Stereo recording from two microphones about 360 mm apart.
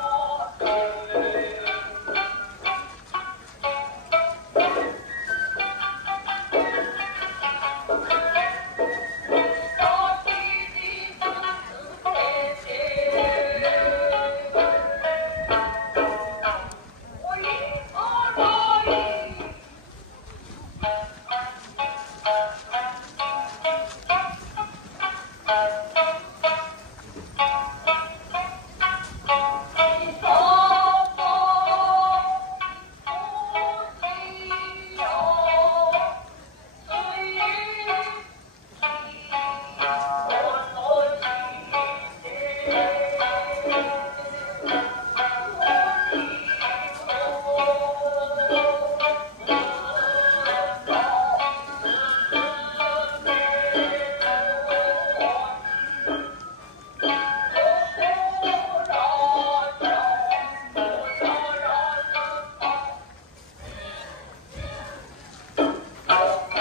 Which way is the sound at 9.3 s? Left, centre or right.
Centre.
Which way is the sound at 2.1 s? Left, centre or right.
Centre.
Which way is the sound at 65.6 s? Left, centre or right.
Centre.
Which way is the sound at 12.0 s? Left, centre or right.
Centre.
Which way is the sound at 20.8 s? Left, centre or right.
Centre.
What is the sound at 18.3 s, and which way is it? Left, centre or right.
Music, centre.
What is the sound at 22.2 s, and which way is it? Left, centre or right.
Music, centre.